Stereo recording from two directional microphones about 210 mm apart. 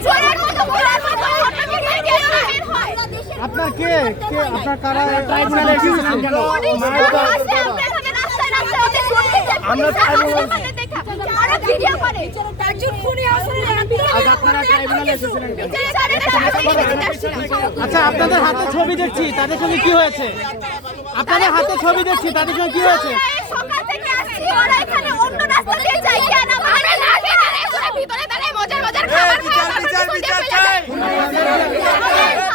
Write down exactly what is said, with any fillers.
আপনার কে কে আপনার কারা ট্রাইব্যুনালে এসেছেন কেন? আমরা ভিডিও করে একজন খুনি আসলে আজ আপনারা ট্রাইব্যুনালে এসেছেন কেন? আচ্ছা আপনাদের হাতে ছবি দেখছি, তাদের সঙ্গে কি হয়েছে? আপনাদের হাতে ছবি দেখছি, তাদের সঙ্গে কি হয়েছে? সকাল থেকে আসছি, ওরা এখানে অন্য রাস্তা দিয়ে যায় কেন? আরে না কেন ভিতরে দাঁড়ায় মজার মজার খাবার খায়।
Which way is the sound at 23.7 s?
10° left (ahead or behind).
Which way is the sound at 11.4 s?
10° left (ahead or behind).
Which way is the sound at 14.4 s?
45° right (ahead or behind).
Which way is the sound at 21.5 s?
20° left (ahead or behind).